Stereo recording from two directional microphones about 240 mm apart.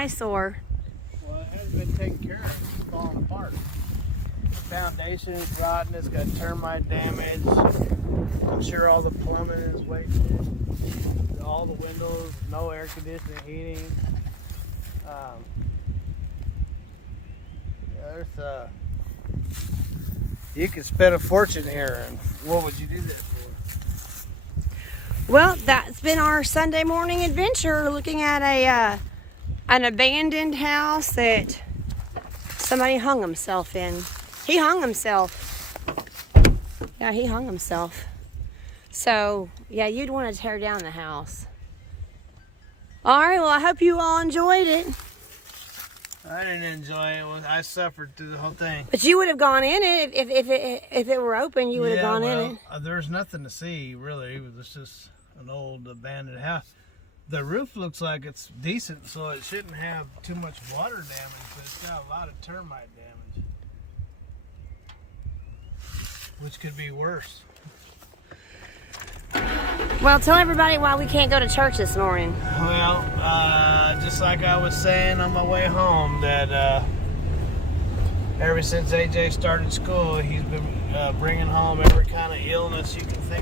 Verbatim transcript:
Eyesore. Well, it hasn't been taken care of. It's falling apart. The foundation is rotten. It's got termite damage. I'm sure all the plumbing is wasted. All the windows, no air conditioning, heating. Um, yeah, there's uh, you could spend a fortune here, and what would you do that for? Well, that's been our Sunday morning adventure, looking at a uh, an abandoned house that somebody hung himself in. He hung himself. Yeah, he hung himself. So, yeah, you'd want to tear down the house. All right, well, I hope you all enjoyed it. I didn't enjoy it. I suffered through the whole thing. But you would have gone in it if if it if it were open. You would yeah, have gone well, in it. Uh, there's nothing to see really. It was just an old abandoned house. The roof looks like it's decent, so it shouldn't have too much water damage. But it's got a lot of termite damage, which could be worse. Well, tell everybody why we can't go to church this morning. Well, uh, just like I was saying on my way home, that uh, ever since A J started school, he's been uh, bringing home every kind of illness you can think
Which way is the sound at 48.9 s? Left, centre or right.
Centre.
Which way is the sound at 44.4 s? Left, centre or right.
Centre.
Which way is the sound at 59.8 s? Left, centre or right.
Right.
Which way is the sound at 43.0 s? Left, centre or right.
Centre.